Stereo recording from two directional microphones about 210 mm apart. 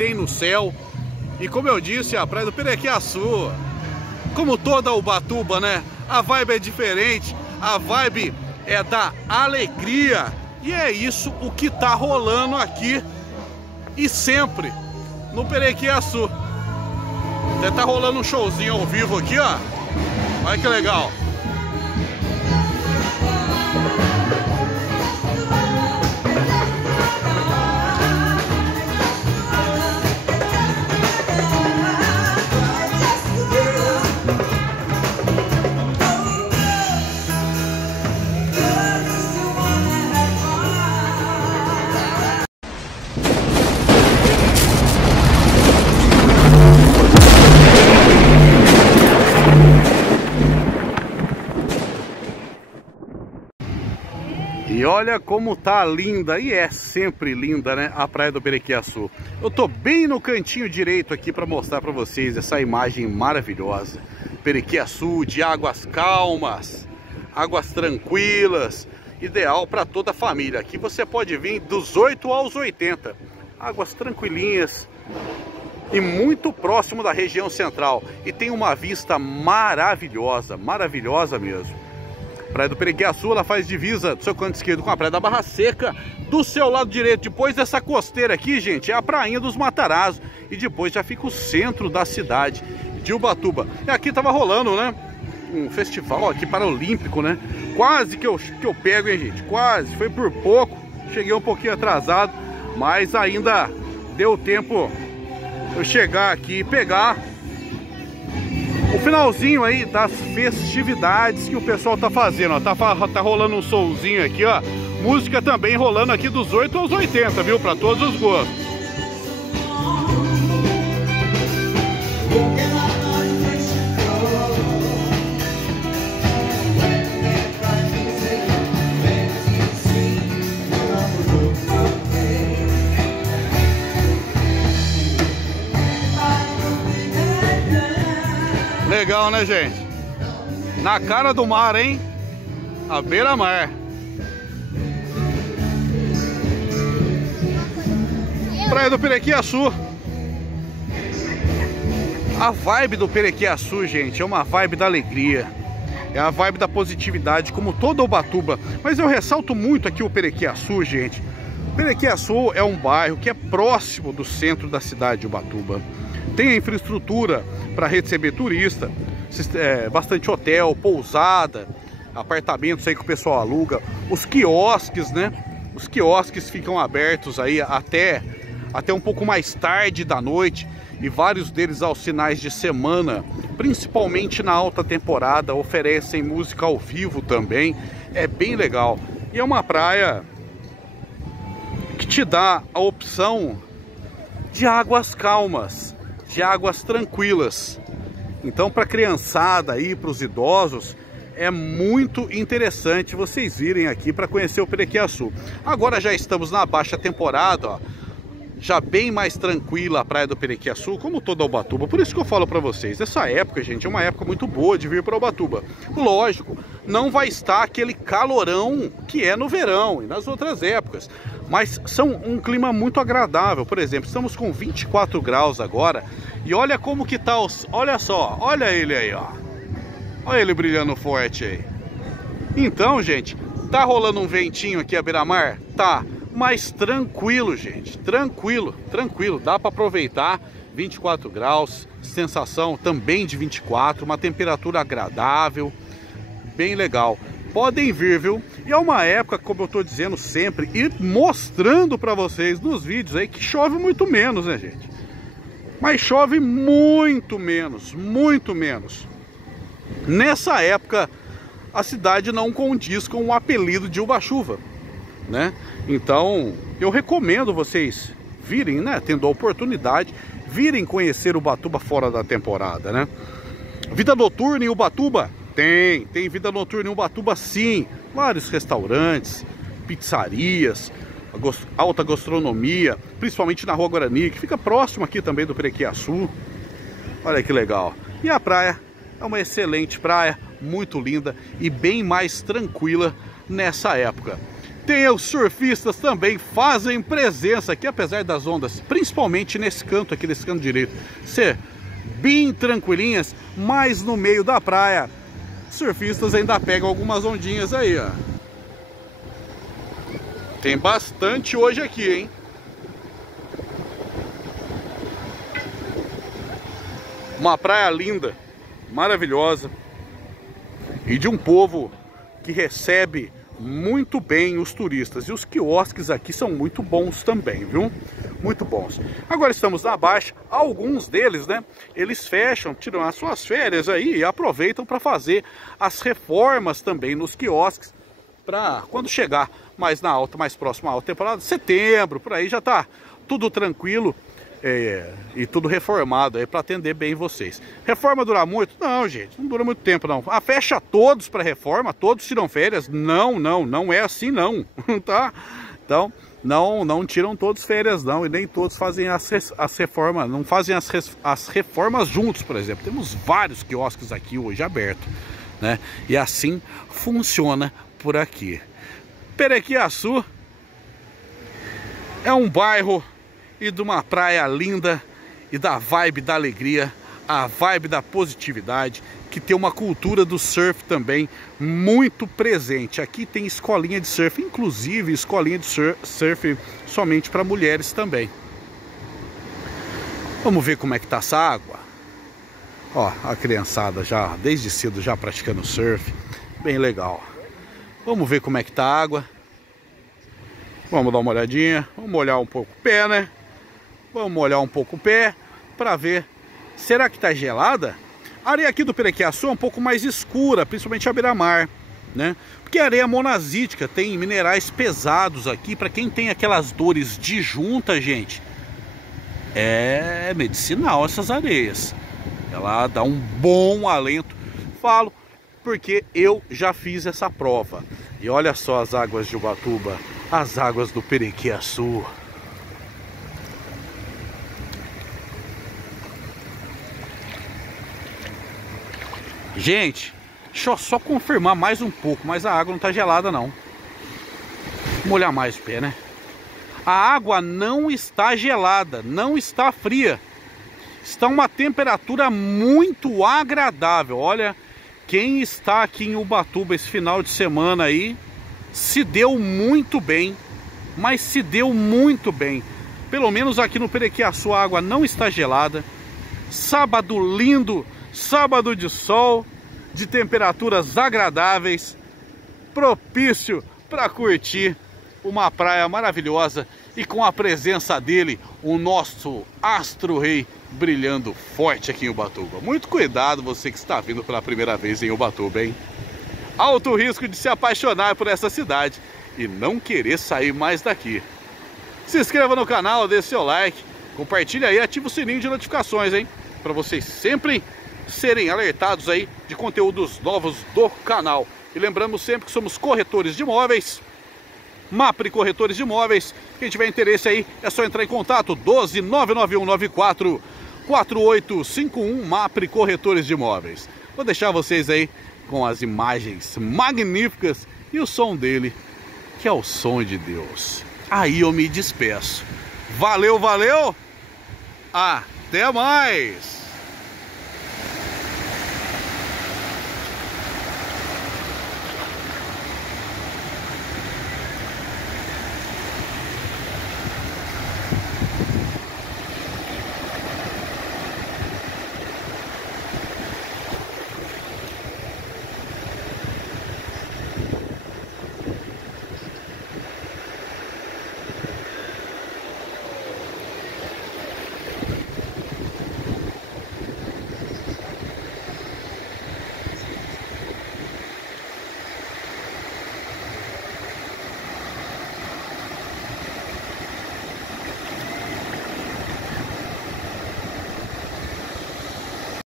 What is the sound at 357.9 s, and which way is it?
Speech, 10° left (ahead or behind).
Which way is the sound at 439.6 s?
Centre (ahead or behind).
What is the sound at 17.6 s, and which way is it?
Speech, 5° left (ahead or behind).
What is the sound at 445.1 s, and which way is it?
Speech, centre (ahead or behind).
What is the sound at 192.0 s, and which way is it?
Speech, 5° left (ahead or behind).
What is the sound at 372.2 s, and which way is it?
Speech, 5° left (ahead or behind).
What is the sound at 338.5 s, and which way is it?
Speech, 20° left (ahead or behind).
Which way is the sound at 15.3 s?
5° left (ahead or behind).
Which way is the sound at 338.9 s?
5° left (ahead or behind).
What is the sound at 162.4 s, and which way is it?
Speech, 5° left (ahead or behind).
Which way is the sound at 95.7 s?
Centre (ahead or behind).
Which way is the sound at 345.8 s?
5° right (ahead or behind).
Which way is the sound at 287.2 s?
10° left (ahead or behind).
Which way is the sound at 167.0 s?
5° left (ahead or behind).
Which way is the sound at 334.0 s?
5° left (ahead or behind).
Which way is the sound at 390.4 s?
Centre (ahead or behind).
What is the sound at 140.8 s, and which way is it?
Speech, 5° right (ahead or behind).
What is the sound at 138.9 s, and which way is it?
Music, 5° right (ahead or behind).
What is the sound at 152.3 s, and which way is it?
Speech, centre (ahead or behind).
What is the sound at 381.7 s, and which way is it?
Speech, 5° left (ahead or behind).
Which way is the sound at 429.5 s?
Centre (ahead or behind).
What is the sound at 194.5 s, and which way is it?
Speech, 10° left (ahead or behind).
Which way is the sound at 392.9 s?
15° left (ahead or behind).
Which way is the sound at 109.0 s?
5° left (ahead or behind).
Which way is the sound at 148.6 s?
Centre (ahead or behind).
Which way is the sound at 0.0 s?
10° left (ahead or behind).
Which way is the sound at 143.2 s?
5° right (ahead or behind).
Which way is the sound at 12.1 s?
10° right (ahead or behind).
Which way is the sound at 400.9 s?
5° left (ahead or behind).